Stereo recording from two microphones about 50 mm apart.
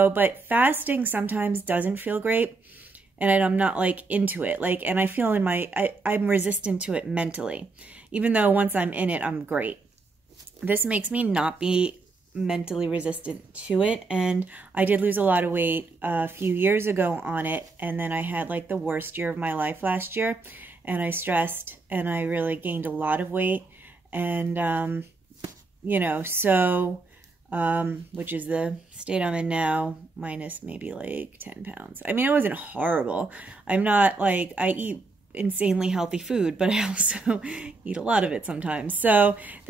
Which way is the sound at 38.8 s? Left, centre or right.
Right.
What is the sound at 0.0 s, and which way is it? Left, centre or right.
A woman's voice, right.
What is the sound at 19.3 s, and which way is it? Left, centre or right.
A woman's voice, right.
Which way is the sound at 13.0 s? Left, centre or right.
Right.